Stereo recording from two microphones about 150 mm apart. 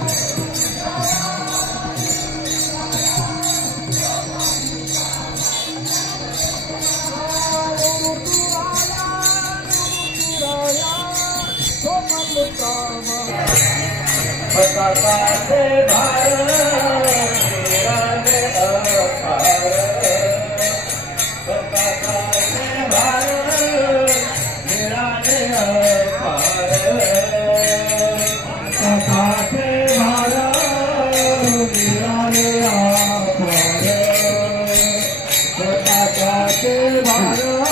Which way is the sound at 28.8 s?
15° left (ahead or behind).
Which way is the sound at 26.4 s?
15° left (ahead or behind).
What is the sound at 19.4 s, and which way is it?
Jingle bell, 10° left (ahead or behind).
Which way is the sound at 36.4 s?
25° left (ahead or behind).